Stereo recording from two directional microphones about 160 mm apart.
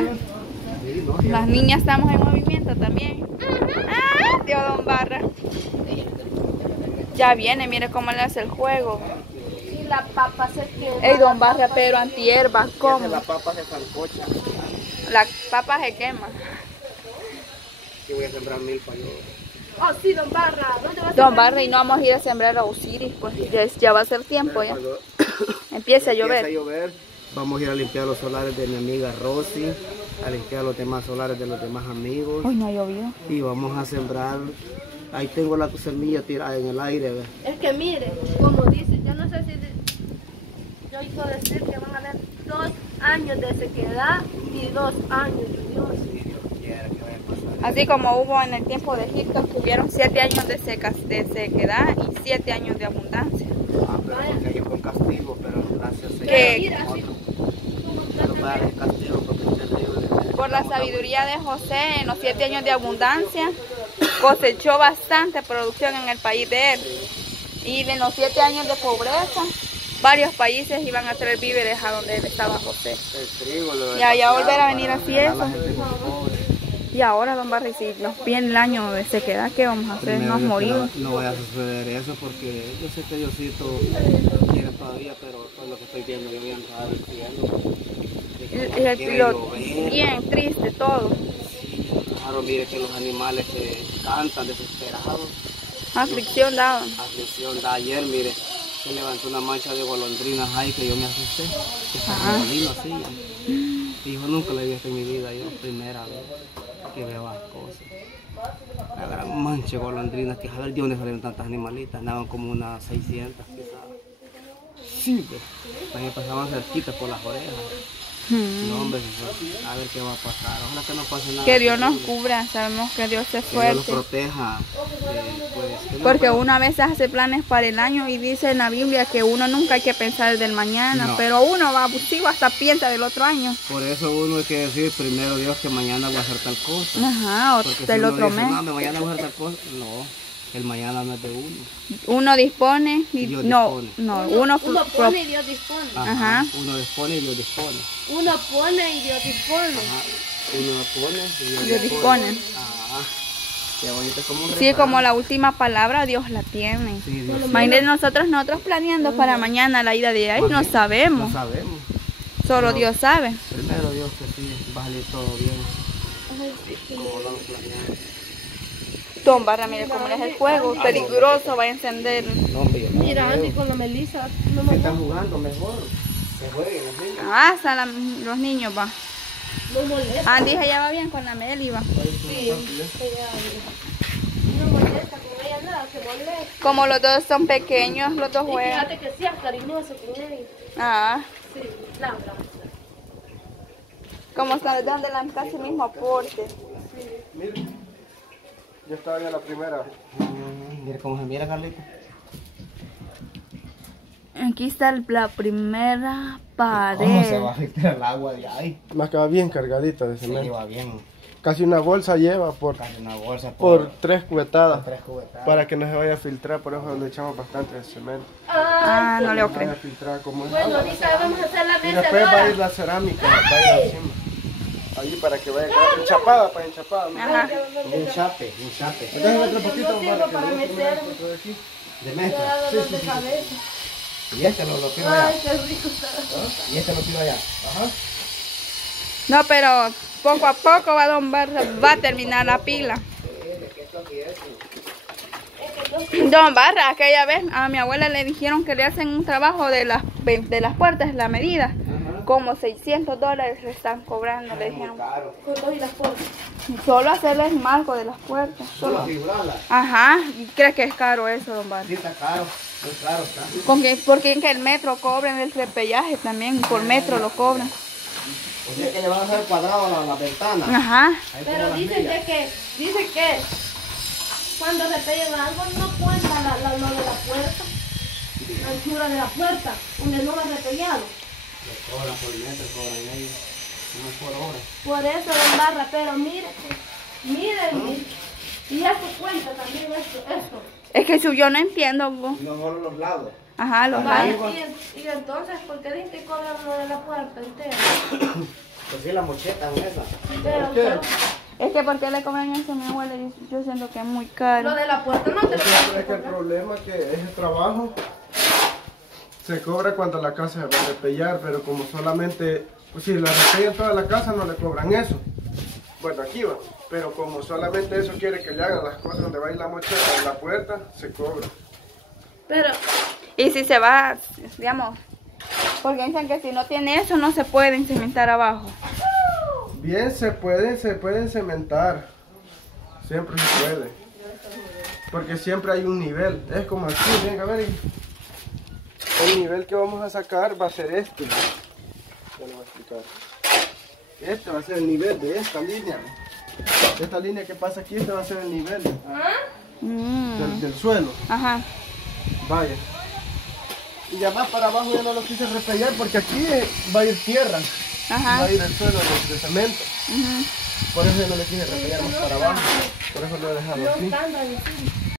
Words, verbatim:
Las niñas estamos en movimiento también. ¡Ah! Tío Don Barra. Ya viene, mire cómo le hace el juego. Y la papa se quedó. Ey, Don Barra, pero antihierba, ¿cómo? La papa se sancocha. La papa se quema. Yo voy a sembrar mil para yo. Oh, sí, Don Barra. ¿Dónde vas a Don Barra, y no vamos a ir a sembrar a Osiris, pues ya, ya va a ser tiempo ya. Empieza a llover. Empieza a llover. Vamos a ir a limpiar los solares de mi amiga Rosy, a limpiar los demás solares de los demás amigos. Hoy no ha llovido. Y vamos a sembrar. Ahí tengo la semilla tirada en el aire, ¿ves? Es que mire, como dice, yo no sé si de, yo hizo decir que van a haber dos años de sequedad y dos años lluviosos. Si Dios quiera que vaya a pasar. Así como hubo en el tiempo de Egipto, que hubieron siete años de, seca, de sequedad y siete años de abundancia. Ah, pero porque ellos con castigo, pero gracias a Dios. Por la sabiduría de José, en los siete años de abundancia, cosechó bastante producción en el país de él. Y en los siete años de pobreza, varios países iban a traer víveres a donde él estaba José. Y allá volver a venir así eso. Y ahora, Don Barry, si nos viene el año de sequedad, ¿qué vamos a hacer? Primero, nos morimos. No vaya a suceder eso porque yo sé que Diosito quiere todavía, pero todo lo que estoy viendo yo voy a entrar viendo. Es bien triste todo. Sí, claro, mire que los animales que cantan desesperados. Aflicción da. Aflicción da. Ayer, mire, se levantó una mancha de golondrinas ahí que yo me asusté. Que estaba volando así. Y yo nunca la he visto en mi vida, yo primera vez que veo las cosas. La gran mancha de golondrinas, que a ver de dónde salieron tantas animalitas, andaban como unas seiscientas quizás. Sí, pues, me pasaban cerquitas por las orejas. Hmm. No, hombre, a ver qué va a pasar. Ojalá que no pase nada. Que Dios nos cubra, sabemos que Dios es fuerte. Que Dios nos proteja. Eh, pues, porque no uno a veces hace planes para el año y dice en la Biblia que uno nunca hay que pensar del mañana, no. Pero uno va abusivo hasta piensa del otro año. Por eso uno hay que decir primero Dios que mañana voy a hacer tal cosa. Ajá, o porque del si otro dice, mes. No, mañana voy a hacer tal cosa. No. El mañana no es de uno. Uno dispone y Dios no, dispone. No, uno, uno pone y Dios dispone. Ajá. Ajá. Uno dispone y Dios dispone. Uno pone y Dios dispone. Ajá. Uno pone y Dios, Dios dispone. dispone. Ajá. Qué bonito, como un sí, como la última palabra Dios la tiene. Sí, Dios. Imagínense nosotros, nosotros planeando para mañana la ida de ahí, no sabemos. No sabemos. Solo pero Dios sabe. Primero Dios que sí, va a salir todo bien. Como lo planeamos. Don Barra, mire cómo es el juego, peligroso, va a encender. No, mira, Andy con la Melissa. No me están jugando mejor. Que jueguen los niños. Ah, hasta la, los niños va. No molesta. Andy se lleva bien con la Meli, va. Sí, se lleva bien. No molesta con ella nada, se molesta. Como los dos son pequeños, los dos juegan. Fíjate que sí, es cariñoso con ella. Ah. Sí, la verdad. Como están dando la casi mismo aporte. Sí. Ya está ya la primera. Mm, mira cómo se mira, Carlita. Aquí está la primera pared. ¿Cómo se va a filtrar el agua de ahí? Más que va bien cargadita de cemento. Sí, va bien. Casi una bolsa lleva por, Casi una bolsa por, por tres cubetadas. Por tres cubetadas. Para que no se vaya a filtrar, por eso le echamos bastante de cemento. Ah, no le voy a creer. Bueno, agua, ahorita vamos a hacer la mesa. Y después va a ir la cerámica, va a ir encima. Ahí para que vaya a enchapada, para enchapada. ¿No? Ajá. Un chape, un chape. Entonces otro poquito para, para meter de aquí. De mesa. Sí, sí, sí. Sí. Y este lo, lo tiro allá. Ay, qué rico está. ¿Ah? Y este lo tiro allá. Ajá. No, pero poco a poco va, don Barra, va a terminar la pila. Don Barra, aquella vez a mi abuela le dijeron que le hacen un trabajo de las, de las puertas, la medida. Como seiscientos dólares le están cobrando, le dijeron. ¿Y las puertas? Solo hacerle el marco de las puertas. Solo figurarlas. Ajá, ¿y crees que es caro eso, don Barra? Sí, está caro. Muy caro está. Con que, porque en que el metro cobran el repellaje también, por metro lo cobran. O sea que le van a hacer cuadrado a la, la ventana. Ajá. Pero dicen de que, dicen que cuando repellen algo no cuenta la, la, lo de la puerta, la anchura de la puerta, donde no va repellado. Le cobran por metro, cobran ellos, no por hora. Por eso, don Barra, pero mire, miren, ¿eh? Y esto cuenta también esto, esto. Es que yo no entiendo. ¿No? No solo los lados. Ajá, los lados. Y, y entonces, ¿por qué dicen que cobran lo de la puerta entera? Pues sí, la mocheta es esa. Pero, pero, es que ¿por qué le cobran eso a mi abuela? Yo siento que es muy caro. Lo de la puerta no te lo cobran. Es que el problema es que ese trabajo se cobra cuando la casa se va a repellar, pero como solamente, pues si la repellan toda la casa no le cobran eso. Bueno, aquí va. Pero como solamente eso quiere que le hagan las cosas donde va a ir la mocheta en la puerta, se cobra. Pero, y si se va, digamos, porque dicen que si no tiene eso no se puede cementar abajo. Bien, se puede, se puede cementar. Siempre se puede. Porque siempre hay un nivel. Es como aquí, venga a ver. El nivel que vamos a sacar va a ser este. Ya lo voy a explicar. Este va a ser el nivel de esta línea. Esta línea que pasa aquí, este va a ser el nivel mm. del, del suelo. Ajá. Vaya. Y ya más para abajo ya no lo quise repellar porque aquí va a ir tierra. Ajá. Va a ir el suelo de, de cemento. Uh-huh. Por eso ya no le quise repellar más para abajo. Por eso lo he dejado así.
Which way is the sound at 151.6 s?
20° left (ahead or behind).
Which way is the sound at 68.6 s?
Centre (ahead or behind).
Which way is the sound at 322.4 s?
75° right (ahead or behind).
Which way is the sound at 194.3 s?
10° left (ahead or behind).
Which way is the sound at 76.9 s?
15° left (ahead or behind).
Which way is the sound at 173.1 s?
45° right (ahead or behind).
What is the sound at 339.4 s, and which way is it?
Speech, 10° right (ahead or behind).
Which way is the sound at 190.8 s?
5° left (ahead or behind).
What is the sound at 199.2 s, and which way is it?
Speech, 10° left (ahead or behind).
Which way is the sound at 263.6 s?
30° left (ahead or behind).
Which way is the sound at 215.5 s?
55° left (ahead or behind).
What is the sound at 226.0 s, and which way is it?
Speech, 10° left (ahead or behind).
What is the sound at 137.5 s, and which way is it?
Speech, 15° left (ahead or behind).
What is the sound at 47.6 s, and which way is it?
Speech, 10° left (ahead or behind).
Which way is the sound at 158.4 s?
10° right (ahead or behind).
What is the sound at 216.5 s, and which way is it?
Speech, centre (ahead or behind).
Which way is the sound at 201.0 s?
35° right (ahead or behind).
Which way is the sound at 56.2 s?
Centre (ahead or behind).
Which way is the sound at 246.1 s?
5° right (ahead or behind).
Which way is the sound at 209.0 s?
30° left (ahead or behind).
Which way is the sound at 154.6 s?
5° left (ahead or behind).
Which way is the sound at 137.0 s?
10° left (ahead or behind).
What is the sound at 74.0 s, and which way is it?
Speech, centre (ahead or behind).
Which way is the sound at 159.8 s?
5° left (ahead or behind).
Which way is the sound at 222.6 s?
10° left (ahead or behind).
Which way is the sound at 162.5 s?
Centre (ahead or behind).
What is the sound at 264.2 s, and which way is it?
Speech, 10° left (ahead or behind).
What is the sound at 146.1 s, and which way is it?
Speech, 10° left (ahead or behind).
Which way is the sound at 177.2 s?
5° left (ahead or behind).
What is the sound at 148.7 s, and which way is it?
Speech, 65° right (ahead or behind).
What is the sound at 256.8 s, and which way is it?
A woman's voice, 15° right (ahead or behind).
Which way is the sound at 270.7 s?
10° left (ahead or behind).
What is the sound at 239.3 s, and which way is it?
Speech, 10° left (ahead or behind).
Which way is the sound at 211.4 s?
30° left (ahead or behind).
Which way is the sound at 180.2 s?
15° left (ahead or behind).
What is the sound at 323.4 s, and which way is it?
Speech, 5° right (ahead or behind).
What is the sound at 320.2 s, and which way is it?
Speech, 5° left (ahead or behind).